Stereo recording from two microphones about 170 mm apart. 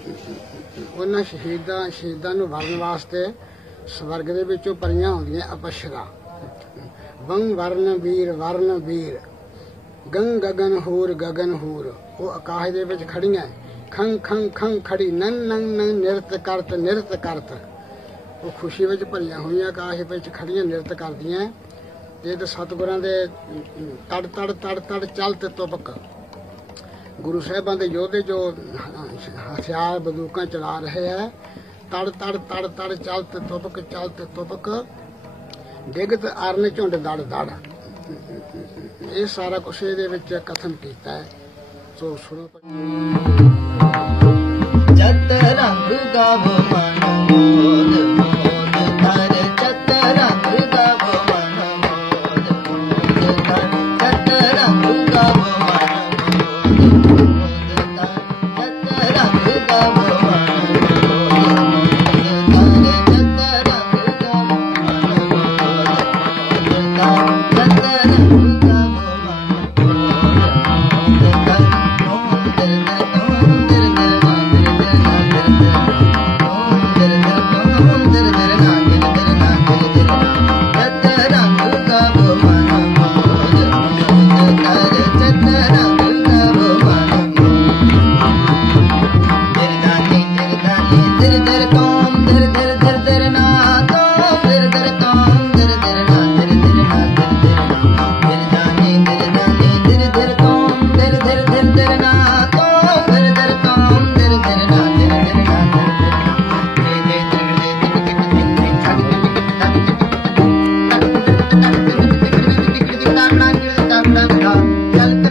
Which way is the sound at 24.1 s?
Centre (ahead or behind).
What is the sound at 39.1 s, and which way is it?
A man's voice, centre (ahead or behind).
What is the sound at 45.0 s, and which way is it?
Music, 30° left (ahead or behind).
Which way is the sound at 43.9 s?
15° right (ahead or behind).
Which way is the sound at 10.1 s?
5° right (ahead or behind).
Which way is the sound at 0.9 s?
Centre (ahead or behind).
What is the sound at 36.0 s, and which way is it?
A man's voice, 5° right (ahead or behind).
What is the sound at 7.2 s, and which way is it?
Speech, 5° right (ahead or behind).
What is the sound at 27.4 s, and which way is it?
A man's voice, 5° left (ahead or behind).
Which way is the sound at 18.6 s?
5° right (ahead or behind).